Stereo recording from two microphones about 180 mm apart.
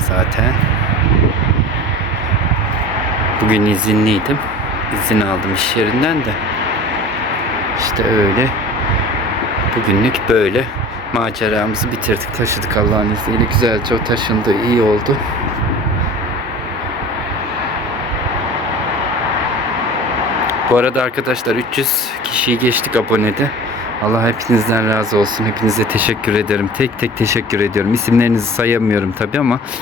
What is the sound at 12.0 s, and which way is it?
Speech, 15° right (ahead or behind).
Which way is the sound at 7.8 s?
20° right (ahead or behind).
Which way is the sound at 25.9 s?
5° right (ahead or behind).